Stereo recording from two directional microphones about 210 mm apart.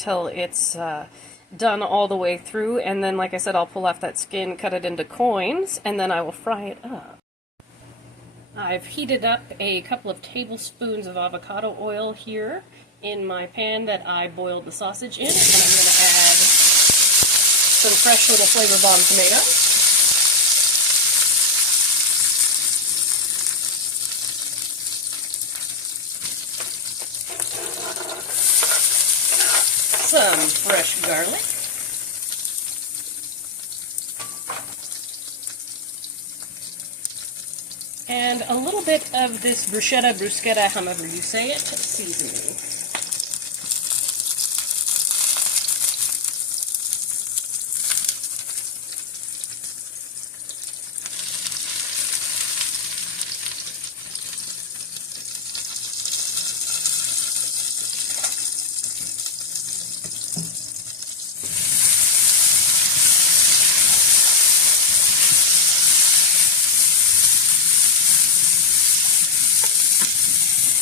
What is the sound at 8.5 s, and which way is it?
A woman's voice, 50° right (ahead or behind).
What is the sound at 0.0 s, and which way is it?
Speech, centre (ahead or behind).